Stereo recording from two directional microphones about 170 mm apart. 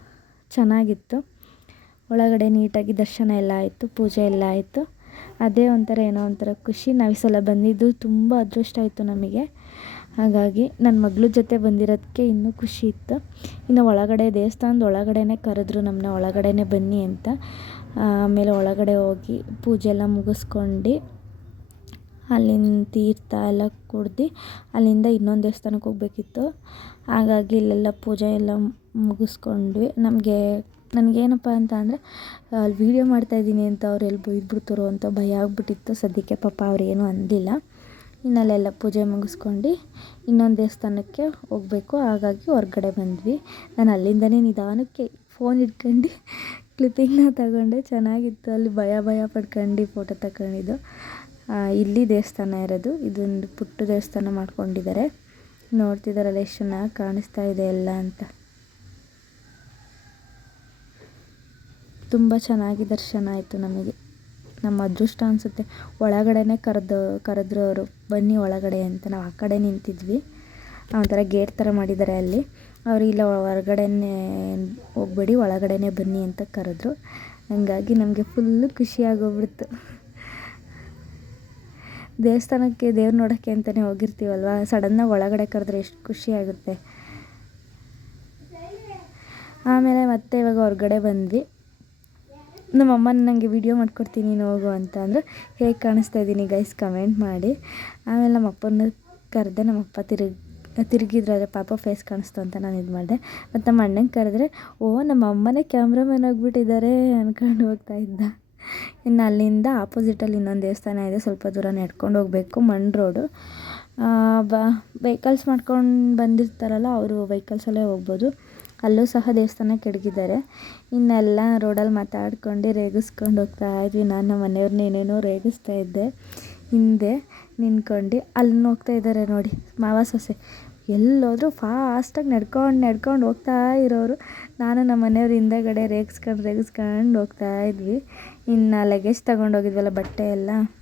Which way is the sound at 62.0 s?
25° left (ahead or behind).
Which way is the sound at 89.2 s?
20° left (ahead or behind).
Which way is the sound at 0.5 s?
45° left (ahead or behind).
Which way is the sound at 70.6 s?
15° left (ahead or behind).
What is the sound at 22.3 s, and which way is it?
A woman's voice, 40° left (ahead or behind).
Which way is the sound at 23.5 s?
35° left (ahead or behind).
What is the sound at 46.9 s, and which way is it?
A woman's voice, 45° left (ahead or behind).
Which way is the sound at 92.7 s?
15° left (ahead or behind).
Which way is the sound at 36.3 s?
40° left (ahead or behind).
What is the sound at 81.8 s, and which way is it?
Speech, 15° left (ahead or behind).